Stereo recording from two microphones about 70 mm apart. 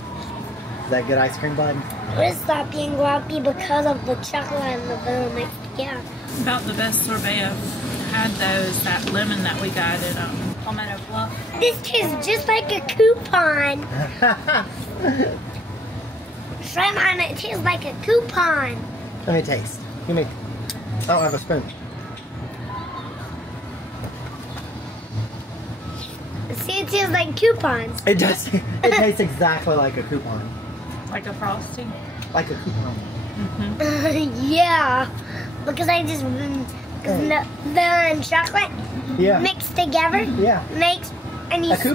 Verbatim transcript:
Is that good ice cream, bud? We're stop being grumpy because of the chocolate and the vanilla mixed together. About the best sorbet I've had those, that lemon that we got at um, Palmetto Bluff. This tastes just like a coupon. Try mine, it tastes like a coupon. Let me taste. Give me. I don't have a spoon. See, it tastes like coupons. It does. It tastes exactly like a coupon. Like a Frosty? Like a coupon. Mm-hmm. uh, yeah, because I just because oh. the, the chocolate yeah. mixed together yeah. makes and you.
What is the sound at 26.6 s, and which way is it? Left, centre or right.
Speech, centre.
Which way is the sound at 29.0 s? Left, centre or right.
Left.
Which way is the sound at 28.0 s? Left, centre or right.
Left.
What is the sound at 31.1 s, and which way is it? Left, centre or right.
A woman's voice, left.